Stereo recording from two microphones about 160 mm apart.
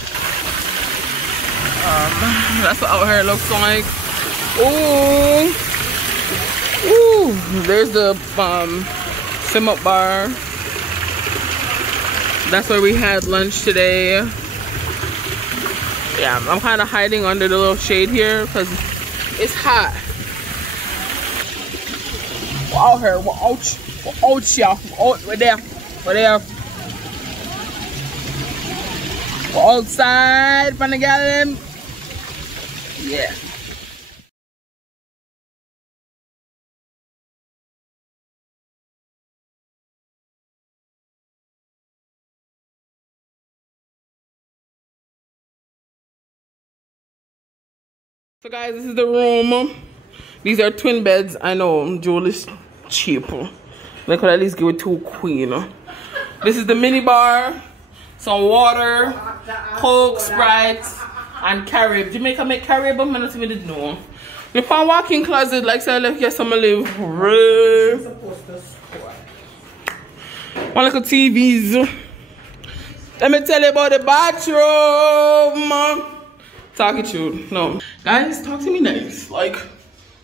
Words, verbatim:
Um, that's what our hair looks like. Ooh, ooh. There's the um, sim up bar. That's where we had lunch today. Yeah, I'm kind of hiding under the little shade here because it's hot. We're out here. We're out. We're out here. We're out. We're there. We're there. We're outside. Finna get him. Yeah. So guys, this is the room. These are twin beds. I know Joel is cheap. They could at least give it to a queen. This is the mini bar, some water, Coke, Sprite, and Carib. Jamaica make Carib, but I don't even know. The pan walk-in closet, like I said, like yes, I'm gonna live. One little T Vs. Let me tell you about the bathroom. Talk it to you. No. Guys, talk to me nice. Like,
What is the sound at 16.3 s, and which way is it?
Speech, centre (ahead or behind).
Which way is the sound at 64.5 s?
15° left (ahead or behind).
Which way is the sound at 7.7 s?
Centre (ahead or behind).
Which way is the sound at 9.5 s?
15° left (ahead or behind).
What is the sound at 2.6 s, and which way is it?
Speech, 5° right (ahead or behind).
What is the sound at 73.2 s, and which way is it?
A man's voice, 5° left (ahead or behind).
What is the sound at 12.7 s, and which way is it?
Speech, 5° left (ahead or behind).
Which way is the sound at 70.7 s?
10° left (ahead or behind).